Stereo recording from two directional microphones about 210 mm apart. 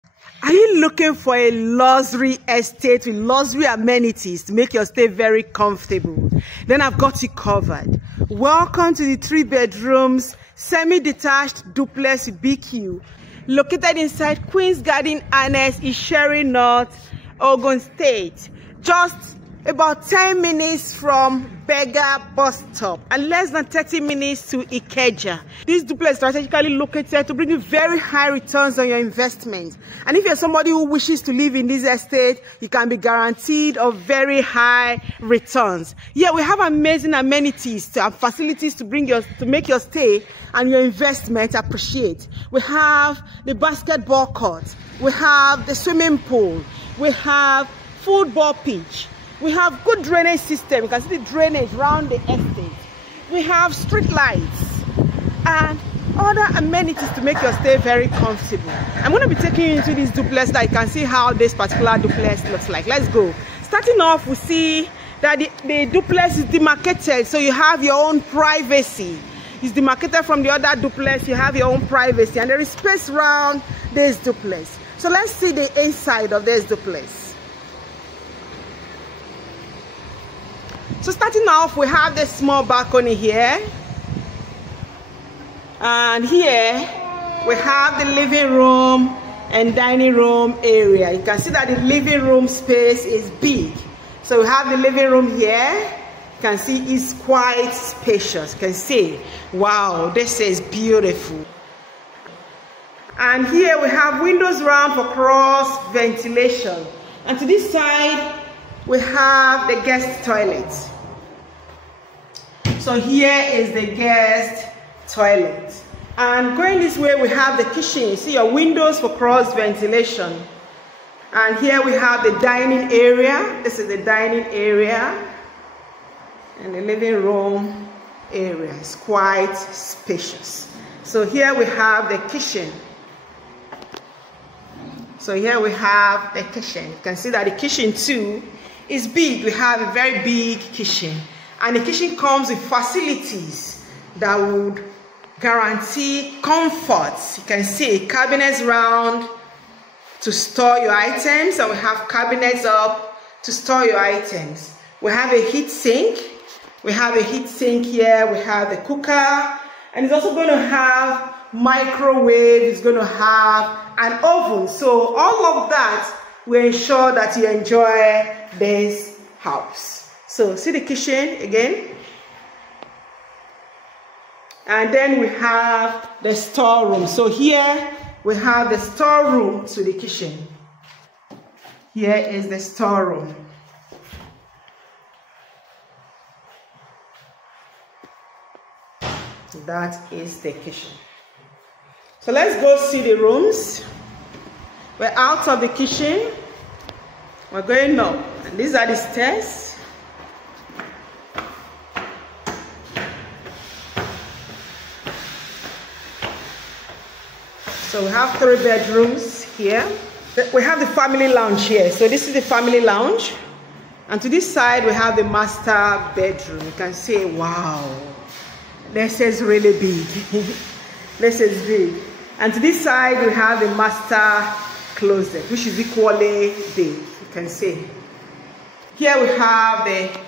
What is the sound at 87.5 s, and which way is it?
Speech, 15° right (ahead or behind).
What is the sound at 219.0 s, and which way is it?
A woman's voice, 5° right (ahead or behind).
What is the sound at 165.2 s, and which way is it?
Speech, 5° left (ahead or behind).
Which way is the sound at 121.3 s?
10° left (ahead or behind).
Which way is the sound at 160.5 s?
5° right (ahead or behind).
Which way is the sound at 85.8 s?
10° left (ahead or behind).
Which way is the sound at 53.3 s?
35° right (ahead or behind).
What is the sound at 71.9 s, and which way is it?
Speech, 10° right (ahead or behind).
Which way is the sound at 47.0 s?
25° right (ahead or behind).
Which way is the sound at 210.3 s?
10° right (ahead or behind).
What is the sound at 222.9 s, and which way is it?
A woman's voice, 5° right (ahead or behind).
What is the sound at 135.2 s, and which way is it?
A man's voice, 10° right (ahead or behind).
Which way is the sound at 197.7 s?
10° right (ahead or behind).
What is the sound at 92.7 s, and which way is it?
A woman's voice, 20° right (ahead or behind).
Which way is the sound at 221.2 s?
10° right (ahead or behind).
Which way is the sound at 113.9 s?
15° left (ahead or behind).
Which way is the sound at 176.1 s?
30° right (ahead or behind).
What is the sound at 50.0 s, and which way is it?
Speech, 5° right (ahead or behind).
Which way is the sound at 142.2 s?
5° left (ahead or behind).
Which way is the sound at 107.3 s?
35° right (ahead or behind).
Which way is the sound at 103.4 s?
10° right (ahead or behind).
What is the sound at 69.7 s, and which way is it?
Speech, centre (ahead or behind).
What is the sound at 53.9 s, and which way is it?
Speech, 10° right (ahead or behind).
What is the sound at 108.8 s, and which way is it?
A woman's voice, 15° right (ahead or behind).